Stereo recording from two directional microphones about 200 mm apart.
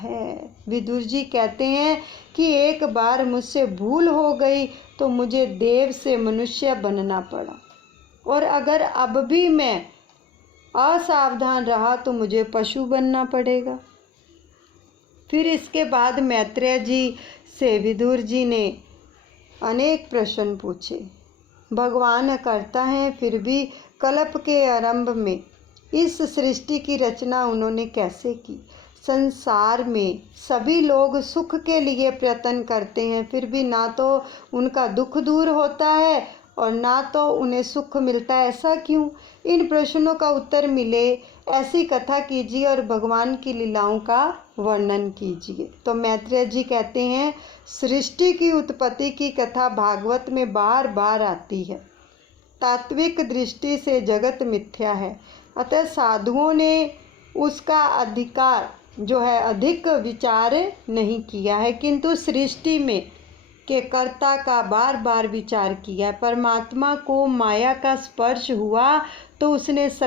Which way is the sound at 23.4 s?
20° right (ahead or behind).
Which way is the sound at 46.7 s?
20° right (ahead or behind).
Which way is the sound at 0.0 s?
15° right (ahead or behind).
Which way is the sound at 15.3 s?
25° right (ahead or behind).